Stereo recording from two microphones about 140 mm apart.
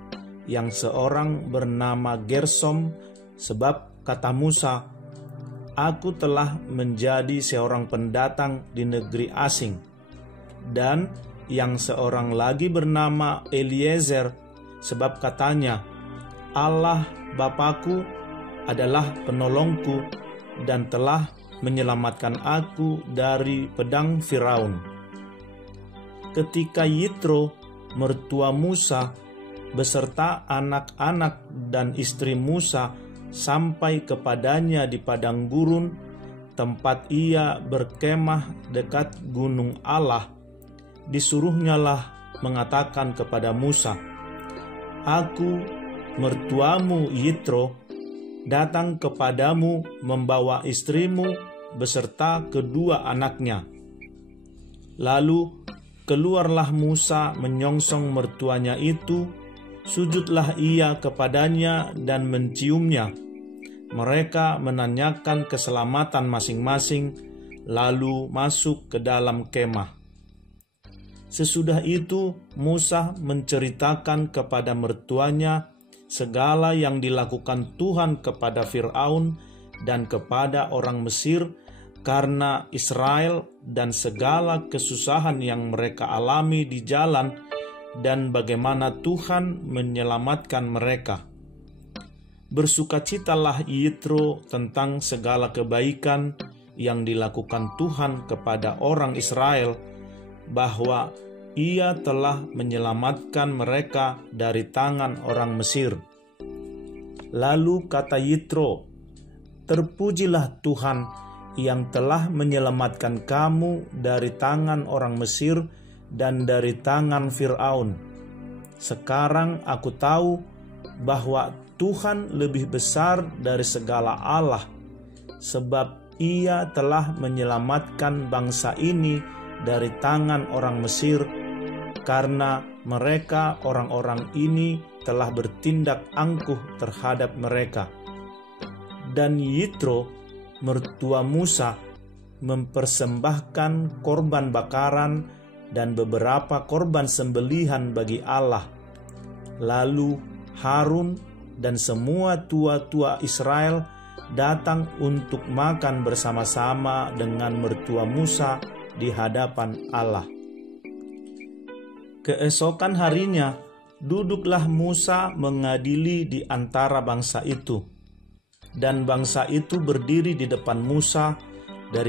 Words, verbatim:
yang seorang bernama Gersom, sebab kata Musa, aku telah menjadi seorang pendatang di negeri asing. Dan yang seorang lagi bernama Eliezer, sebab katanya, Allah Bapakku adalah penolongku dan telah menyelamatkan aku dari pedang Firaun. Ketika Yitro, mertua Musa, beserta anak-anak dan istri Musa sampai kepadanya di padang gurun, tempat ia berkemah dekat gunung Allah, disuruhnyalah mengatakan kepada Musa, aku, mertuamu Yitro, datang kepadamu membawa istrimu beserta kedua anaknya. Lalu keluarlah Musa menyongsong mertuanya itu, sujudlah ia kepadanya dan menciumnya. Mereka menanyakan keselamatan masing-masing, lalu masuk ke dalam kemah. Sesudah itu Musa menceritakan kepada mertuanya segala yang dilakukan Tuhan kepada Firaun dan kepada orang Mesir karena Israel dan segala kesusahan yang mereka alami di jalan dan bagaimana Tuhan menyelamatkan mereka. Bersukacitalah Yitro tentang segala kebaikan yang dilakukan Tuhan kepada orang Israel, bahwa ia telah menyelamatkan mereka dari tangan orang Mesir. Lalu kata Yitro, terpujilah Tuhan yang telah menyelamatkan kamu dari tangan orang Mesir dan dari tangan Firaun. Sekarang aku tahu bahwa Tuhan lebih besar dari segala Allah, sebab ia telah menyelamatkan bangsa ini dari tangan orang Mesir, karena mereka orang-orang ini telah bertindak angkuh terhadap mereka. Dan Yitro, mertua Musa, mempersembahkan korban bakaran dan beberapa korban sembelihan bagi Allah. Lalu Harun dan semua tua-tua Israel datang untuk makan bersama-sama dengan mertua Musa di hadapan Allah. Keesokan harinya, duduklah Musa mengadili di antara bangsa itu. Dan bangsa itu berdiri di depan Musa dari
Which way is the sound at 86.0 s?
45° left (ahead or behind).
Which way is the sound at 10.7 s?
35° left (ahead or behind).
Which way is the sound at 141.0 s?
25° left (ahead or behind).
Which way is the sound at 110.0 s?
20° left (ahead or behind).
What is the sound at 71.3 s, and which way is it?
Speech, 40° left (ahead or behind).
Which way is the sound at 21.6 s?
35° left (ahead or behind).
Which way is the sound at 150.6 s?
30° left (ahead or behind).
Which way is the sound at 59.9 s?
35° left (ahead or behind).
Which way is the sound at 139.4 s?
30° left (ahead or behind).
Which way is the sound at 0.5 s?
30° left (ahead or behind).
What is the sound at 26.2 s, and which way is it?
A man's voice, 35° left (ahead or behind).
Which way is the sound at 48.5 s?
40° left (ahead or behind).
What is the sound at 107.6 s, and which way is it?
Speech, 20° left (ahead or behind).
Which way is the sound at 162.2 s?
35° left (ahead or behind).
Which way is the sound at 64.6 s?
40° left (ahead or behind).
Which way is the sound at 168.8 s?
35° left (ahead or behind).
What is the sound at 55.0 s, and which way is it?
A man's voice, 40° left (ahead or behind).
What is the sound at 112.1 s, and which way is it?
Speech, 25° left (ahead or behind).